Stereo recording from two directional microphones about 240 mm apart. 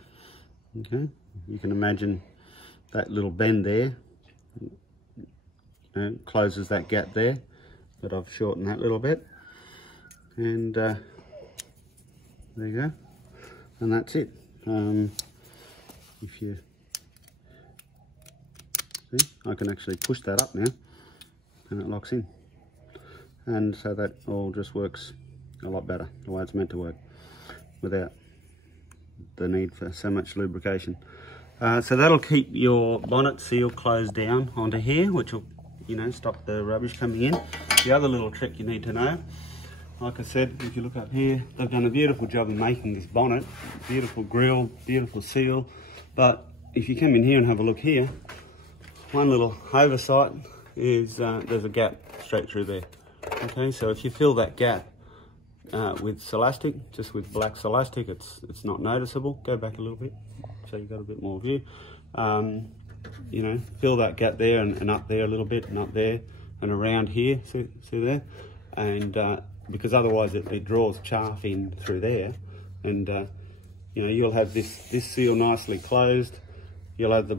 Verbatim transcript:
Okay, you can imagine that little bend there, and closes that gap there, but I've shortened that little bit, and uh, there you go, and that's it. Um, if you see, I can actually push that up now, and it locks in, and so that all just works a lot better the way it's meant to work, without the need for so much lubrication. Uh, so that'll keep your bonnet seal closed down onto here, which will, you know, stop the rubbish coming in. The other little trick you need to know, like I said, if you look up here, they've done a beautiful job of making this bonnet, beautiful grille, beautiful seal, but if you come in here and have a look here, one little oversight is uh, there's a gap straight through there. Okay, so if you fill that gap uh, with Silastic, just with black Silastic, it's it's not noticeable. Go back a little bit so you've got a bit more view. Um, you know, fill that gap there and, and up there a little bit, and up there and around here, see, see there? And uh, because otherwise it, it draws chaff in through there, and uh, you know, you'll have this, this seal nicely closed. You'll have the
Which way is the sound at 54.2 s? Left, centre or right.
Left.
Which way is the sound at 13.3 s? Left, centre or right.
Centre.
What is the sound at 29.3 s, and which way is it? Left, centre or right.
Speech, centre.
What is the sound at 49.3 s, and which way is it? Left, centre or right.
Speech, left.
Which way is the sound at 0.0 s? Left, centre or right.
Left.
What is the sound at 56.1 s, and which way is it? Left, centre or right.
Speech, left.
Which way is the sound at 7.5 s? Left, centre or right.
Centre.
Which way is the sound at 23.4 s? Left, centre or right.
Centre.